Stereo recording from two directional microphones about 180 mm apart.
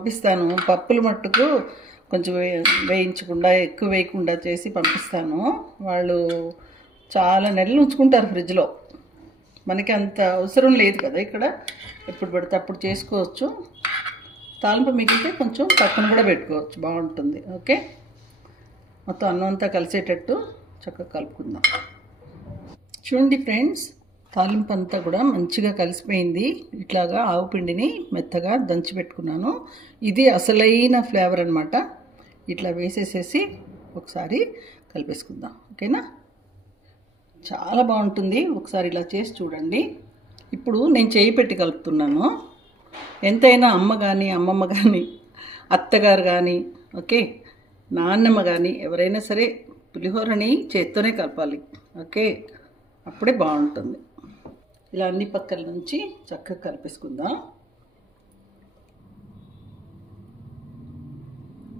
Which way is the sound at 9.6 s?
50° right (ahead or behind).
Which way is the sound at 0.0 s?
45° right (ahead or behind).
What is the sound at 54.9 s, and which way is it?
A woman's voice, 45° right (ahead or behind).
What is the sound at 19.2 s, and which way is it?
Speech, 45° right (ahead or behind).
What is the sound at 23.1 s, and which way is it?
Speech, 45° right (ahead or behind).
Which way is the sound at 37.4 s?
55° right (ahead or behind).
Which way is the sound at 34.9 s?
45° right (ahead or behind).